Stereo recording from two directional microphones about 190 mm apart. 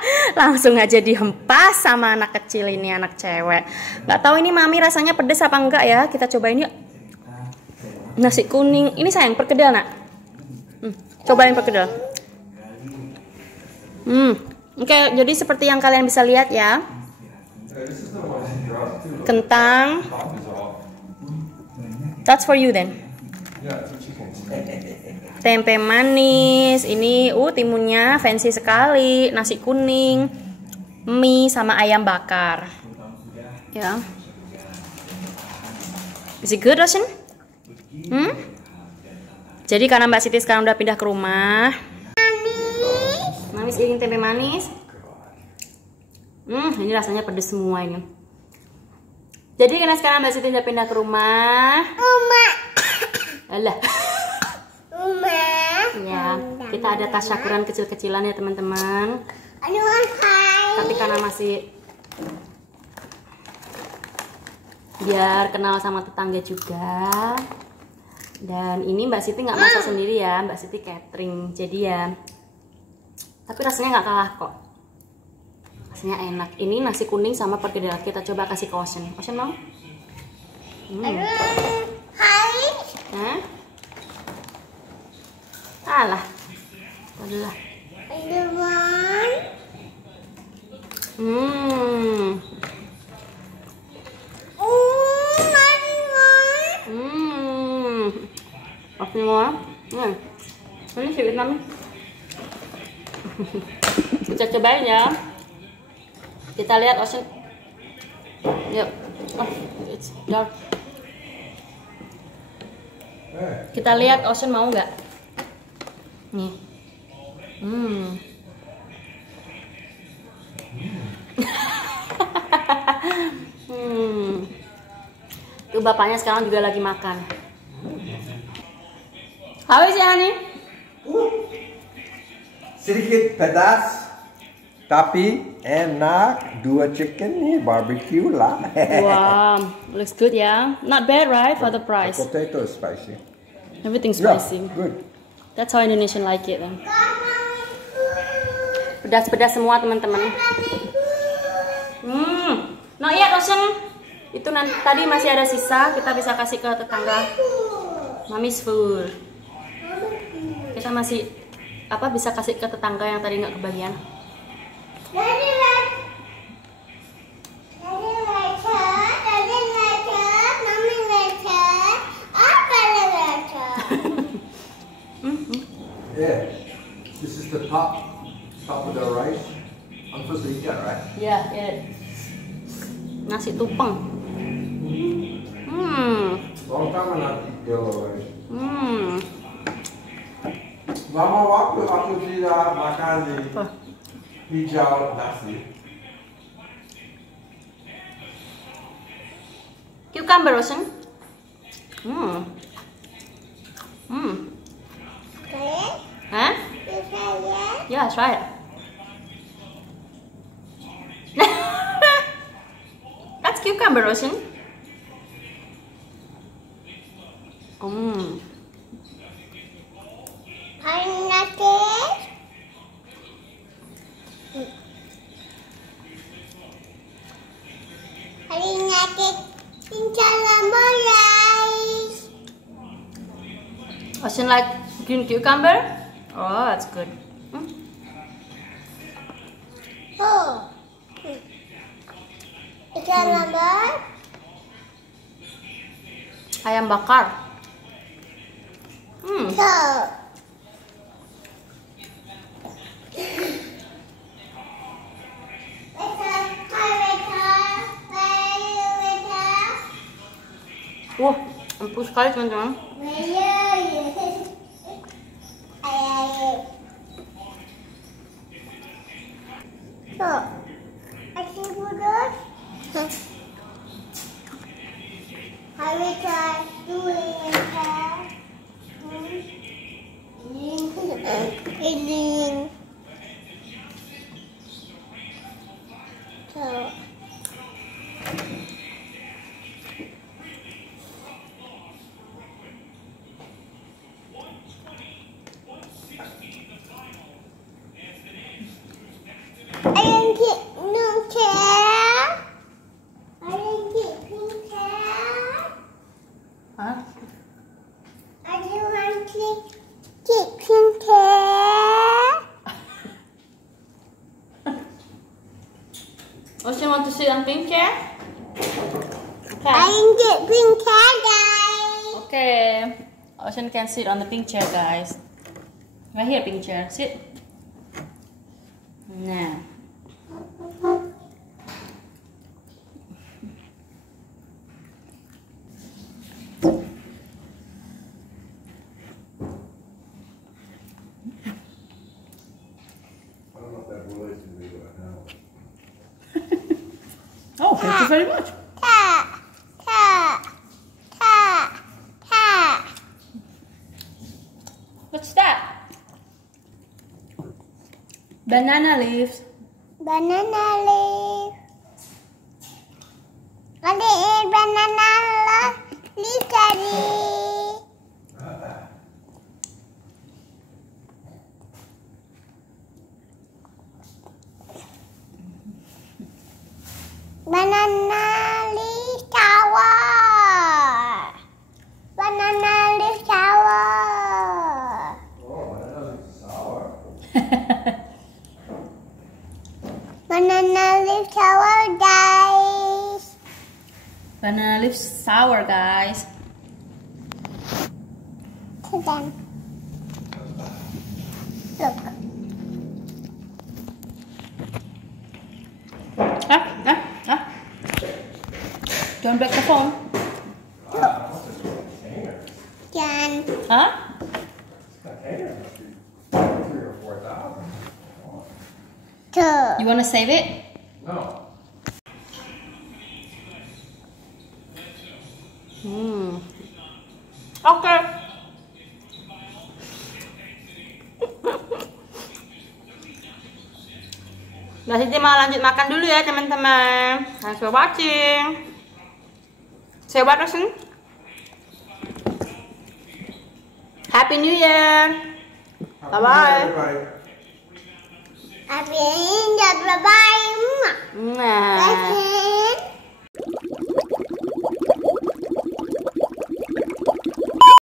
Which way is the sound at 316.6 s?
30° left (ahead or behind).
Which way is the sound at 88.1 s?
30° left (ahead or behind).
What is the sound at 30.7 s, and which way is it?
A woman's voice, 5° right (ahead or behind).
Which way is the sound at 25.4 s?
10° right (ahead or behind).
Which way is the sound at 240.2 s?
25° right (ahead or behind).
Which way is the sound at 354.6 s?
40° right (ahead or behind).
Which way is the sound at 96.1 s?
25° left (ahead or behind).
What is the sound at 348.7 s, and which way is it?
Babbling, centre (ahead or behind).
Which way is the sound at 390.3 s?
Centre (ahead or behind).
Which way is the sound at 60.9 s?
15° right (ahead or behind).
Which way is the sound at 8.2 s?
20° right (ahead or behind).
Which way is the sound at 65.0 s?
15° right (ahead or behind).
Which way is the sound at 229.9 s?
25° right (ahead or behind).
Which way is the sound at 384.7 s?
5° right (ahead or behind).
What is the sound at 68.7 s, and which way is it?
A woman's voice, 15° right (ahead or behind).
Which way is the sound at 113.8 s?
30° right (ahead or behind).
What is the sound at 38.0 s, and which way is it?
Speech, 5° right (ahead or behind).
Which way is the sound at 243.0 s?
25° right (ahead or behind).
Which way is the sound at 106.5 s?
30° right (ahead or behind).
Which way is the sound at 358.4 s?
45° right (ahead or behind).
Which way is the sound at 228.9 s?
25° right (ahead or behind).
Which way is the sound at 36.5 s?
Centre (ahead or behind).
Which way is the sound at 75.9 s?
15° right (ahead or behind).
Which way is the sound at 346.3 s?
45° right (ahead or behind).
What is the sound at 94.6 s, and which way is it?
Crying, 25° left (ahead or behind).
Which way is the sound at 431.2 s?
5° left (ahead or behind).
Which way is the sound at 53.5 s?
15° right (ahead or behind).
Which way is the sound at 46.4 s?
10° right (ahead or behind).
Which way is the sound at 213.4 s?
5° left (ahead or behind).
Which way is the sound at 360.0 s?
Centre (ahead or behind).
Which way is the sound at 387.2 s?
45° right (ahead or behind).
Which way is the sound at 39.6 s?
Centre (ahead or behind).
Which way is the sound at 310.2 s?
10° right (ahead or behind).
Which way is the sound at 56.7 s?
15° right (ahead or behind).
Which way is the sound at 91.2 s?
5° right (ahead or behind).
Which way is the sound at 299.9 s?
15° left (ahead or behind).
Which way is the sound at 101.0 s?
10° right (ahead or behind).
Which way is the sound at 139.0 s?
35° left (ahead or behind).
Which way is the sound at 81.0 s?
20° left (ahead or behind).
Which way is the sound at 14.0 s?
25° right (ahead or behind).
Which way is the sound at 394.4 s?
50° right (ahead or behind).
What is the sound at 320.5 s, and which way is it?
Child singing, 15° right (ahead or behind).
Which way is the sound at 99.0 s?
10° right (ahead or behind).